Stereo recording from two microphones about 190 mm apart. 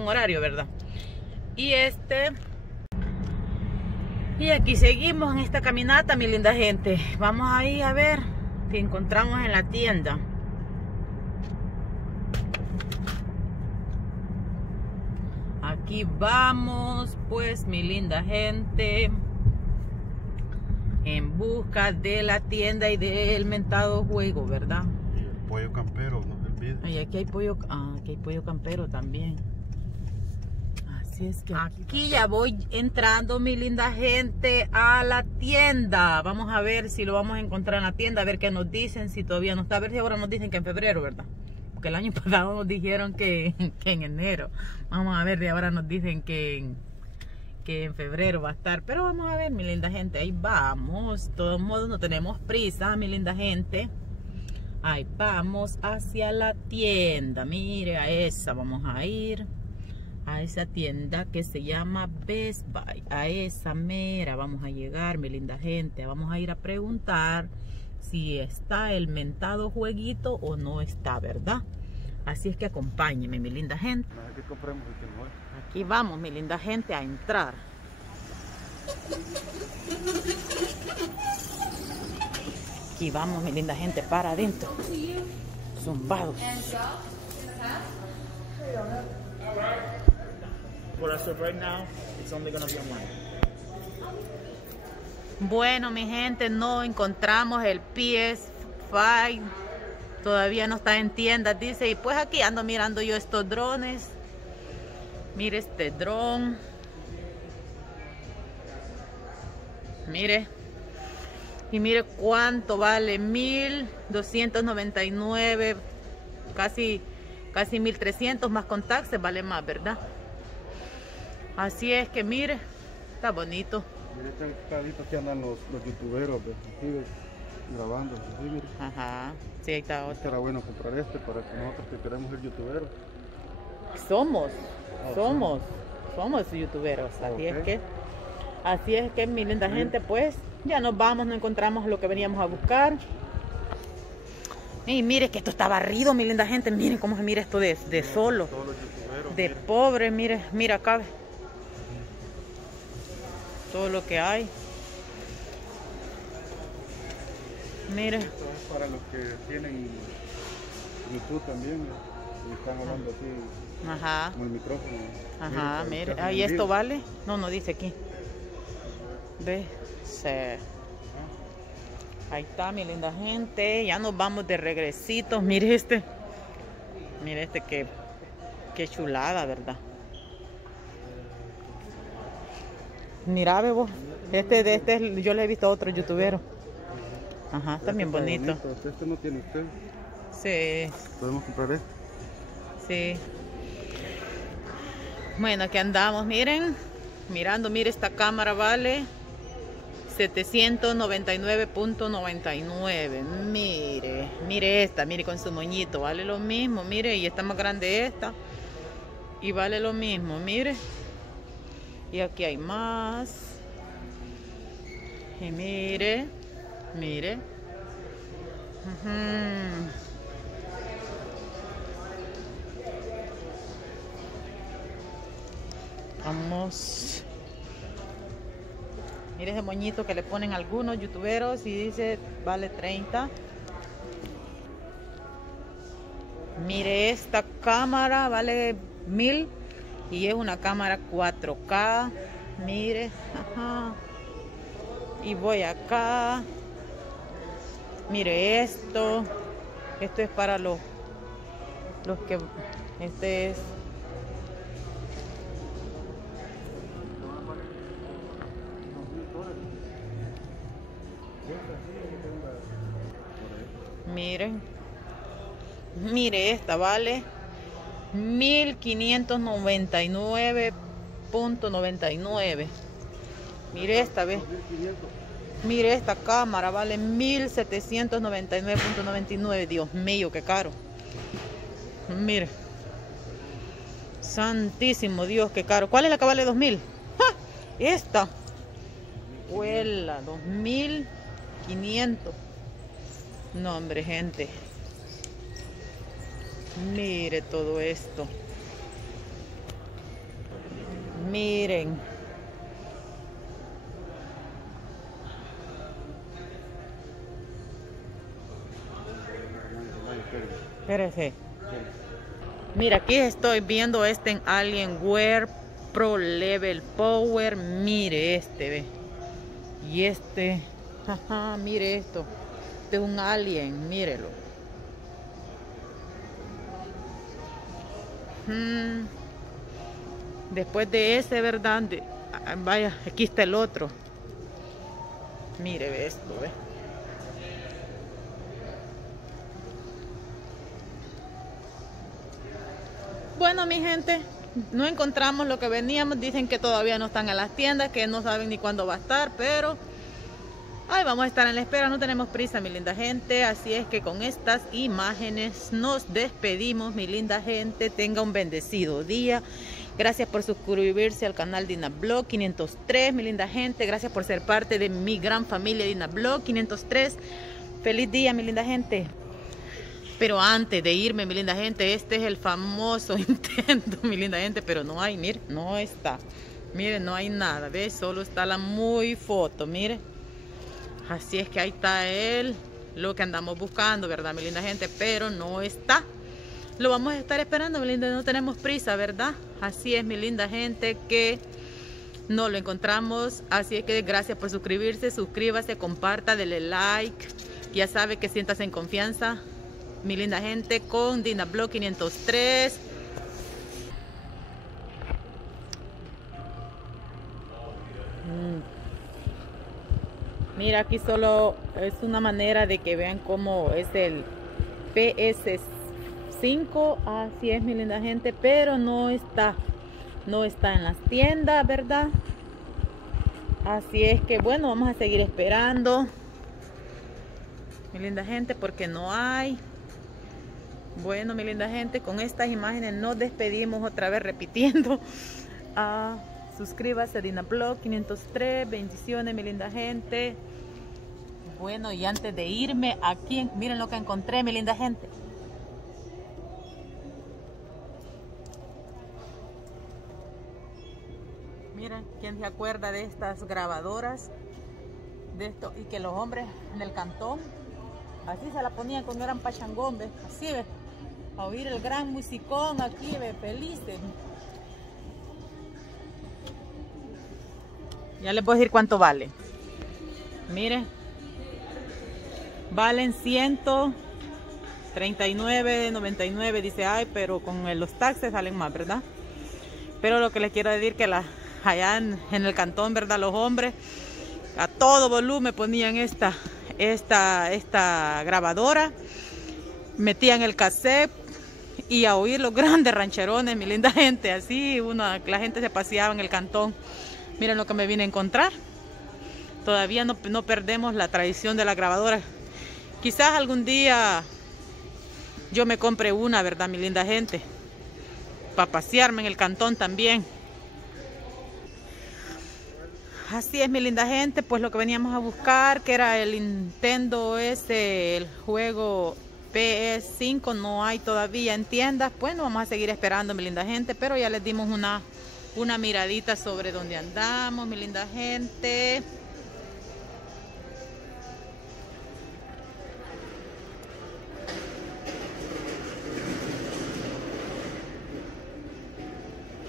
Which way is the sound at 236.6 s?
Centre (ahead or behind).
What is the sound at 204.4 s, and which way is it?
Speech, 5° left (ahead or behind).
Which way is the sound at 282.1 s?
5° left (ahead or behind).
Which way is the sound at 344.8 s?
5° right (ahead or behind).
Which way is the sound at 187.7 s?
10° right (ahead or behind).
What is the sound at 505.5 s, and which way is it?
Speech, 10° right (ahead or behind).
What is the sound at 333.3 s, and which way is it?
Speech, 10° right (ahead or behind).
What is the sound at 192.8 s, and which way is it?
Speech, centre (ahead or behind).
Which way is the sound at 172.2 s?
10° right (ahead or behind).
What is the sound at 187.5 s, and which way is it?
A woman's voice, 15° right (ahead or behind).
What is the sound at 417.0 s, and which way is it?
Speech, centre (ahead or behind).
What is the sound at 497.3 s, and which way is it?
Speech, 20° right (ahead or behind).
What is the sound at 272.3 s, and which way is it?
Speech, 5° right (ahead or behind).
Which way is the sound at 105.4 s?
5° left (ahead or behind).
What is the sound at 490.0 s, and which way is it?
A woman's voice, 10° right (ahead or behind).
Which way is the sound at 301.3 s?
Centre (ahead or behind).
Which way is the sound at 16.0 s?
10° right (ahead or behind).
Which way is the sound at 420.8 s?
15° right (ahead or behind).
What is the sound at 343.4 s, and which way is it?
A woman's voice, 20° right (ahead or behind).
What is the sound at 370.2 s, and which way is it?
Speech, centre (ahead or behind).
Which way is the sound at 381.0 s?
Centre (ahead or behind).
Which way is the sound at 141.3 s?
20° right (ahead or behind).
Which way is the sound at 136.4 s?
15° right (ahead or behind).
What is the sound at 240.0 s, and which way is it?
Speech, centre (ahead or behind).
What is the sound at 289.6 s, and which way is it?
Speech, 5° left (ahead or behind).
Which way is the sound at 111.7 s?
5° right (ahead or behind).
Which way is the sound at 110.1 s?
10° right (ahead or behind).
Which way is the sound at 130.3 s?
45° left (ahead or behind).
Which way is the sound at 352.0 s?
10° left (ahead or behind).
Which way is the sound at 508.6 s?
Centre (ahead or behind).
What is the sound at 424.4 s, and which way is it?
Speech, 30° right (ahead or behind).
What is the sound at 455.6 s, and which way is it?
A woman's voice, centre (ahead or behind).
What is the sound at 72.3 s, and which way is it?
Speech, 10° right (ahead or behind).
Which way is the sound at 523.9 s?
10° right (ahead or behind).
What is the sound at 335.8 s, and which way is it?
Speech, 10° left (ahead or behind).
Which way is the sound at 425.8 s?
10° right (ahead or behind).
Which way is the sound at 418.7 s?
30° right (ahead or behind).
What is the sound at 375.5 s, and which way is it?
Speech, centre (ahead or behind).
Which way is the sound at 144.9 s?
Centre (ahead or behind).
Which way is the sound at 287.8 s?
Centre (ahead or behind).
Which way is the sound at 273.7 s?
Centre (ahead or behind).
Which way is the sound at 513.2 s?
5° left (ahead or behind).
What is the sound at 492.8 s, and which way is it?
Speech, 5° right (ahead or behind).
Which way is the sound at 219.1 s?
10° right (ahead or behind).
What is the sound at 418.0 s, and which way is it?
Speech, 75° right (ahead or behind).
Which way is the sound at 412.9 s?
20° right (ahead or behind).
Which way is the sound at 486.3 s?
5° right (ahead or behind).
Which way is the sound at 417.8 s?
15° right (ahead or behind).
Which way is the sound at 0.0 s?
5° right (ahead or behind).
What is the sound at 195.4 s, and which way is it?
Speech, centre (ahead or behind).